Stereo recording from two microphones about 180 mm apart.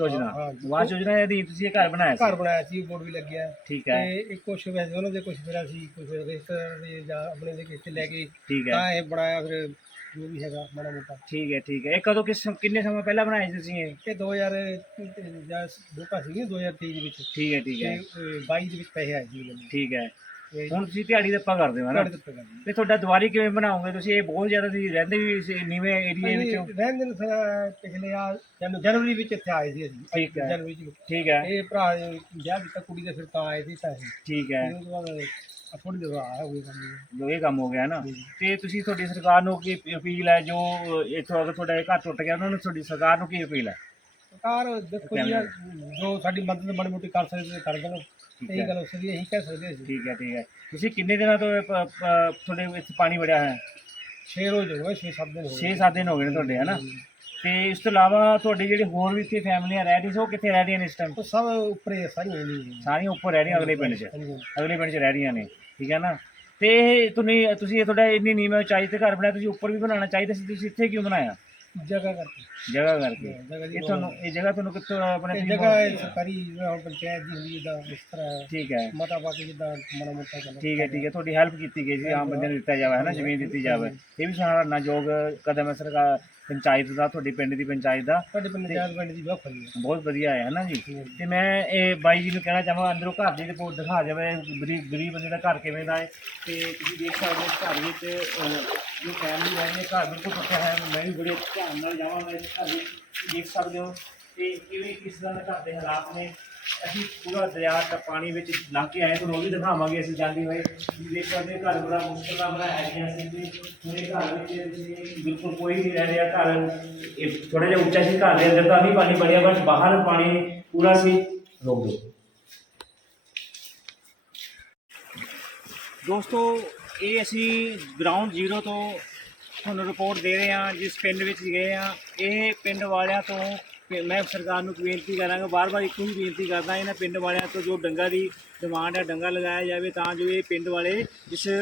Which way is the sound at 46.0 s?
10° right (ahead or behind).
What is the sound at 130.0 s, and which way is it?
Speech, 5° right (ahead or behind).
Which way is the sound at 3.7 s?
15° left (ahead or behind).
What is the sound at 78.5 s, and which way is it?
A man's voice, 5° left (ahead or behind).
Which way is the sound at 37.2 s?
5° left (ahead or behind).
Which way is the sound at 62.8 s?
5° left (ahead or behind).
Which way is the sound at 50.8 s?
10° left (ahead or behind).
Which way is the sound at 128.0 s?
5° right (ahead or behind).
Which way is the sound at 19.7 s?
5° left (ahead or behind).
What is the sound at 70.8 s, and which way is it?
A man's voice, 5° right (ahead or behind).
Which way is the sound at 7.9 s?
10° right (ahead or behind).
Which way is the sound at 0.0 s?
10° left (ahead or behind).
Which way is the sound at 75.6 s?
10° right (ahead or behind).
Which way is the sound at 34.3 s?
5° left (ahead or behind).